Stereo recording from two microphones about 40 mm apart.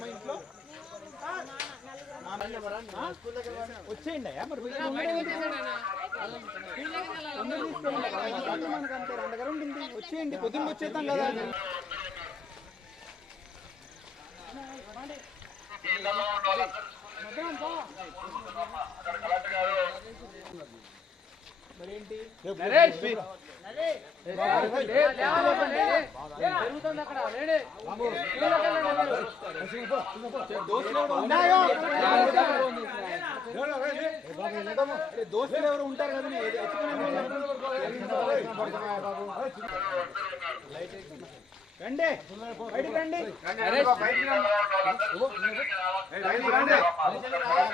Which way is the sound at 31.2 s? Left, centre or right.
Right.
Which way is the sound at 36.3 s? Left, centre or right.
Centre.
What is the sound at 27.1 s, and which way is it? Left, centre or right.
Speech, centre.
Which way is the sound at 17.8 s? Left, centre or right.
Right.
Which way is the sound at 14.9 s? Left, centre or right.
Right.